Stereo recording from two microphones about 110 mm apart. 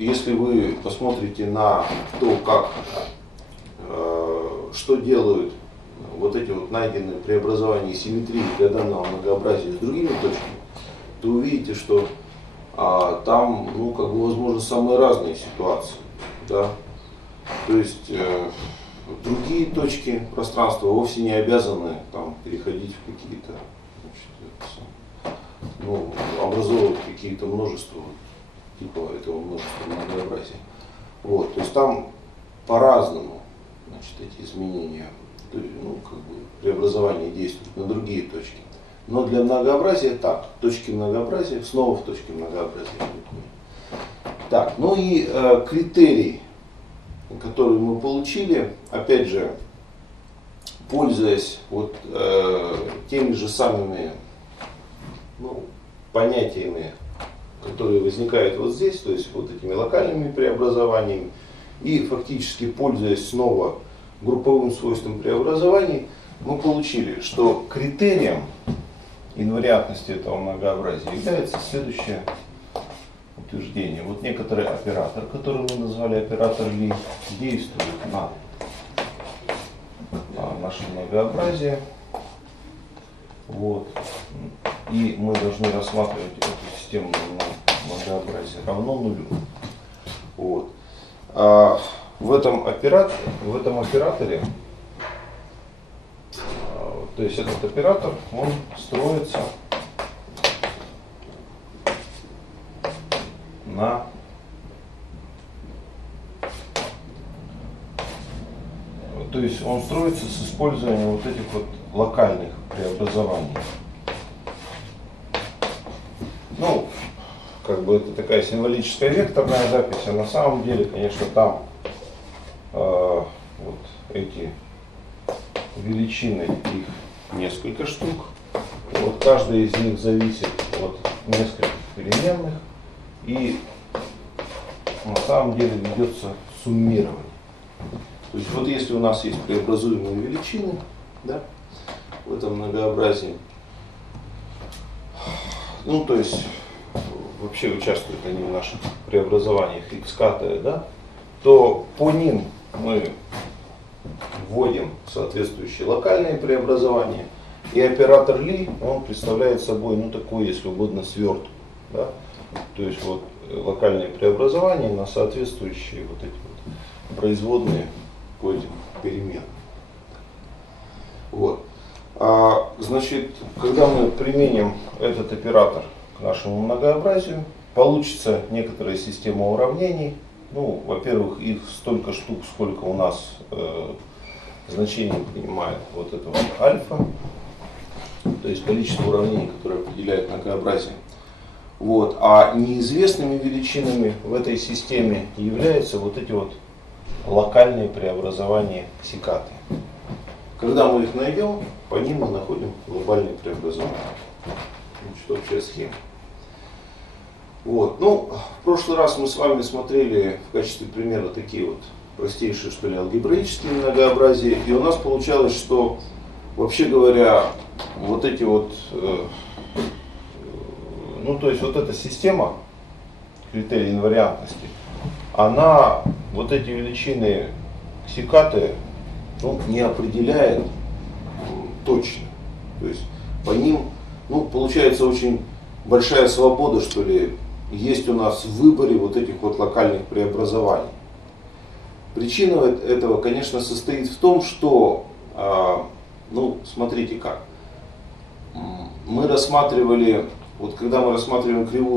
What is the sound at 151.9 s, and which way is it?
Speech, 20° left (ahead or behind).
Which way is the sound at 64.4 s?
35° left (ahead or behind).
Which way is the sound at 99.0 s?
25° left (ahead or behind).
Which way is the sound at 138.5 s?
35° left (ahead or behind).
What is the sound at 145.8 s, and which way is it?
Speech, 30° left (ahead or behind).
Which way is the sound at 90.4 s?
35° left (ahead or behind).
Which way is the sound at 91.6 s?
30° left (ahead or behind).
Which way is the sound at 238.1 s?
30° left (ahead or behind).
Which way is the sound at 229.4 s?
35° left (ahead or behind).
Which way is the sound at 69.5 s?
25° left (ahead or behind).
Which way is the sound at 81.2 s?
5° left (ahead or behind).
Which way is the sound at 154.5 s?
35° left (ahead or behind).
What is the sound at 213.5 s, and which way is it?
Speech, 35° left (ahead or behind).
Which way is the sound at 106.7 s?
Centre (ahead or behind).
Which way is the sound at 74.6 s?
25° left (ahead or behind).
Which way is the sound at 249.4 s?
35° left (ahead or behind).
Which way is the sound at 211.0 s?
35° left (ahead or behind).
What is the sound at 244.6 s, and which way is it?
A man's voice, 40° left (ahead or behind).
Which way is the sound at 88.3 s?
15° left (ahead or behind).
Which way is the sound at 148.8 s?
10° left (ahead or behind).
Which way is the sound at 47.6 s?
35° left (ahead or behind).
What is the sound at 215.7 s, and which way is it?
Speech, 35° left (ahead or behind).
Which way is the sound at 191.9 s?
40° left (ahead or behind).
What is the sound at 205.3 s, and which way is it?
Speech, 40° left (ahead or behind).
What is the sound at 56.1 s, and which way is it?
Speech, 35° left (ahead or behind).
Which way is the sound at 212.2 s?
50° left (ahead or behind).